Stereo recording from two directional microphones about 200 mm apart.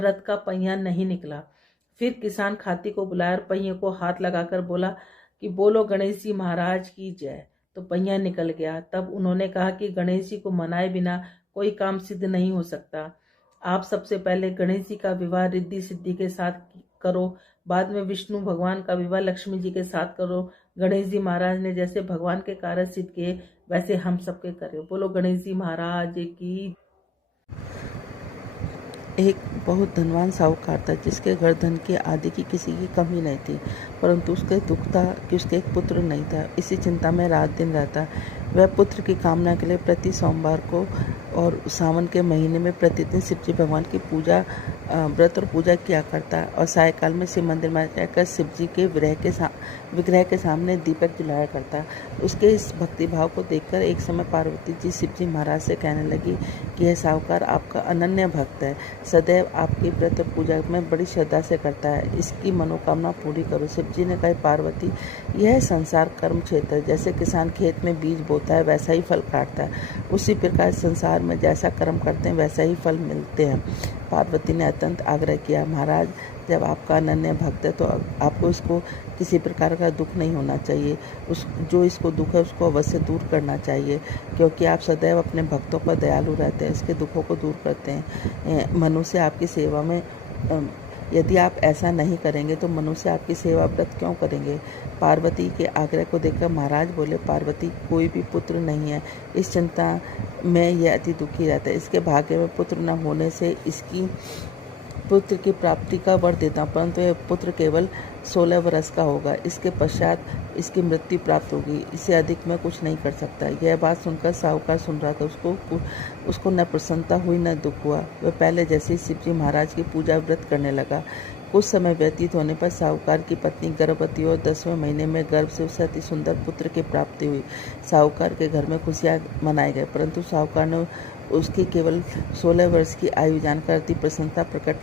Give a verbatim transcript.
रथ का पहिया नहीं निकला। फिर किसान खाती को बुलाया और पहिए को हाथ लगाकर बोला कि बोलो गणेश जी महाराज की जय। तो पहिया निकल गया। तब उन्होंने कहा कि गणेश जी को मनाए बिना कोई काम सिद्ध नहीं हो सकता। आप सबसे पहले गणेश जी का विवाह रिद्धि सिद्धि के साथ करो, बाद में विष्णु भगवान का विवाह लक्ष्मी जी के साथ करो। गणेश जी महाराज ने जैसे भगवान के कार्य सिद्ध किए वैसे हम सबके करें। बोलो गणेश जी महाराज की। एक बहुत धनवान साहूकार था जिसके घर धन के आदि की किसी की कमी नहीं थी, परंतु उसके दुख था कि उसके एक पुत्र नहीं था। इसी चिंता में रात दिन रहता। वह पुत्र की कामना के लिए प्रति सोमवार को और सावन के महीने में प्रतिदिन शिव जी भगवान की पूजा व्रत और पूजा किया करता और सायकाल में शिव मंदिर में जाकर शिव जी के विग्रह के सा विग्रह के सामने दीपक जलाया करता। उसके इस भक्ति भाव को देखकर एक समय पार्वती जी शिव जी महाराज से कहने लगी कि यह साहूकार आपका अनन्य भक्त है, सदैव आपकी व्रत और पूजा में बड़ी श्रद्धा से करता है, इसकी मनोकामना पूरी करो। शिव जी ने कहा, पार्वती यह संसार कर्म क्षेत्र है, जैसे किसान खेत में बीज बोता है वैसा ही फल काटता है, उसी प्रकार संसार में जैसा कर्म करते हैं वैसा ही फल मिलते हैं। पार्वती ने अत्यंत आग्रह किया, महाराज जब आपका अनन्य भक्त है तो आपको इसको किसी प्रकार का दुख नहीं होना चाहिए, उस जो इसको दुख है उसको अवश्य दूर करना चाहिए, क्योंकि आप सदैव अपने भक्तों पर दयालु रहते हैं, इसके दुखों को दूर करते हैं। मनुष्य आपकी सेवा में यदि आप ऐसा नहीं करेंगे तो मनुष्य आपकी सेवा व्रत क्यों करेंगे। पार्वती के आग्रह को देखकर महाराज बोले, पार्वती कोई भी पुत्र नहीं है, इस चिंता में यह अति दुखी रहता है, इसके भाग्य में पुत्र न होने से इसकी पुत्र की प्राप्ति का वर देता हूँ, परंतु यह पुत्र केवल सोलह वर्ष का होगा, इसके पश्चात इसकी मृत्यु प्राप्त होगी, इससे अधिक मैं कुछ नहीं कर सकता। यह बात सुनकर साहूकार सुन रहा था, उसको उसको न प्रसन्नता हुई न दुख हुआ। वह पहले जैसे ही शिवजी महाराज की पूजा व्रत करने लगा। कुछ समय व्यतीत होने पर साहूकार की पत्नी गर्भवती और दसवें महीने में गर्भ से उसे अति सुंदर पुत्र की प्राप्ति हुई। साहूकार के घर में खुशियाँ मनाए गए, परंतु साहूकार ने उसकी केवल सोलह वर्ष की आयु जानकर अति प्रसन्नता प्रकट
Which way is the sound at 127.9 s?
30° left (ahead or behind).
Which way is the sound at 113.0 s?
30° left (ahead or behind).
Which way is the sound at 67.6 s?
30° left (ahead or behind).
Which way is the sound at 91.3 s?
35° left (ahead or behind).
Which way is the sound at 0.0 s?
5° left (ahead or behind).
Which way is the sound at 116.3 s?
30° left (ahead or behind).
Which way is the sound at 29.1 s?
35° left (ahead or behind).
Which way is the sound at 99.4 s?
35° left (ahead or behind).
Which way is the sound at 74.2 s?
30° left (ahead or behind).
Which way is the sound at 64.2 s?
30° left (ahead or behind).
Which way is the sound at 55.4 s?
30° left (ahead or behind).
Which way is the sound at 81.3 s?
30° left (ahead or behind).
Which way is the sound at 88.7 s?
30° left (ahead or behind).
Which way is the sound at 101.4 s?
30° left (ahead or behind).